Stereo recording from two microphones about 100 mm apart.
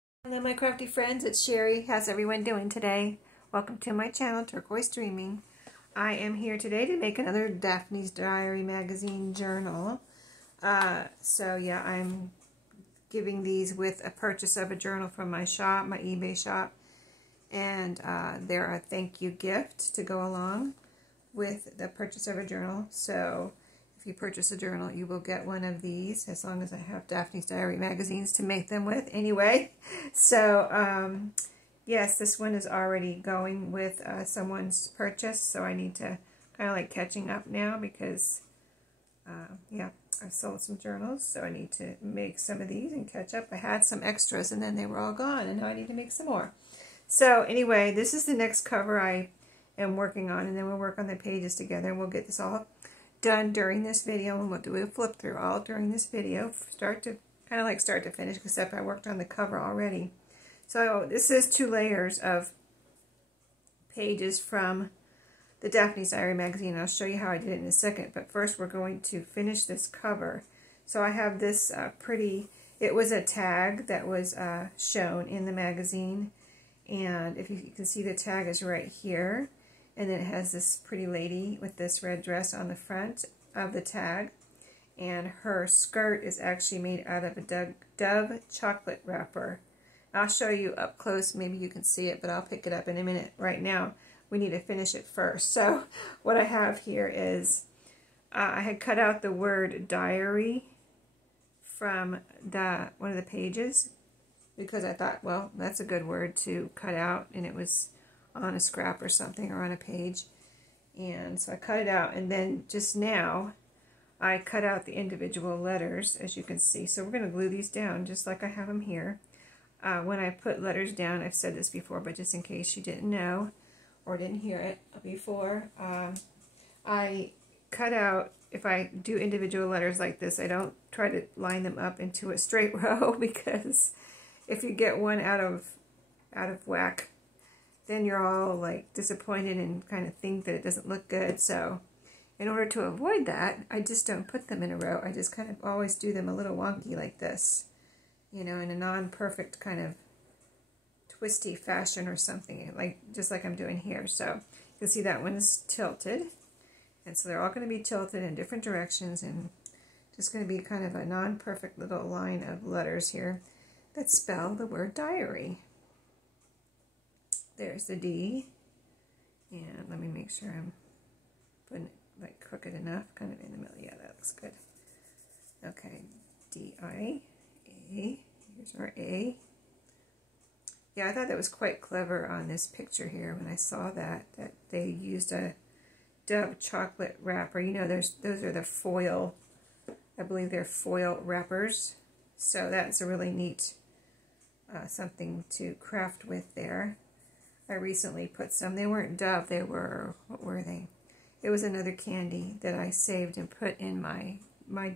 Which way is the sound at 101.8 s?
20° left (ahead or behind).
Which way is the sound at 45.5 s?
55° left (ahead or behind).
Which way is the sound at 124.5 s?
90° left.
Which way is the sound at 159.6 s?
35° left (ahead or behind).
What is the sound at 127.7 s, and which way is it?
Speech, 15° left (ahead or behind).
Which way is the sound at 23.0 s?
30° left (ahead or behind).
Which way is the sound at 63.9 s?
25° left (ahead or behind).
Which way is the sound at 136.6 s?
25° left (ahead or behind).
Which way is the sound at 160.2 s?
30° left (ahead or behind).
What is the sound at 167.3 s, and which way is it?
Speech, 25° left (ahead or behind).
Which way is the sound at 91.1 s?
30° left (ahead or behind).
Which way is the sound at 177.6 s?
25° left (ahead or behind).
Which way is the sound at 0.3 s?
90° left.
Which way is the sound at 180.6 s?
25° left (ahead or behind).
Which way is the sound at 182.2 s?
25° left (ahead or behind).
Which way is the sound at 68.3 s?
25° left (ahead or behind).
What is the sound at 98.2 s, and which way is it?
Speech, 10° left (ahead or behind).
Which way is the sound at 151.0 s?
30° left (ahead or behind).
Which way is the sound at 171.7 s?
25° left (ahead or behind).